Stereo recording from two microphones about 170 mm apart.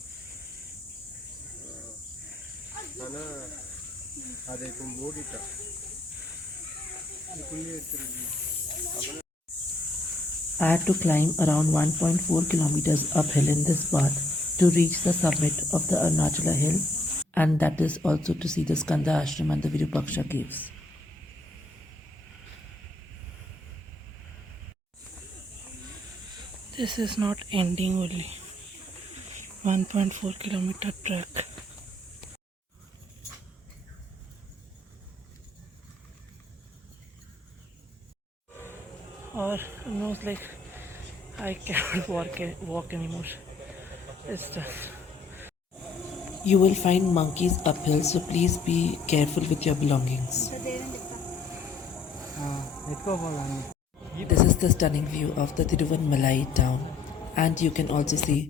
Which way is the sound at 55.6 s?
50° left (ahead or behind).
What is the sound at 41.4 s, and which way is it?
Speech, 10° right (ahead or behind).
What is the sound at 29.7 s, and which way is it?
Speech, 45° right (ahead or behind).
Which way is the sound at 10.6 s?
10° left (ahead or behind).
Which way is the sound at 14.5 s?
10° left (ahead or behind).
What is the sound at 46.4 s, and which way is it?
Speech, 40° left (ahead or behind).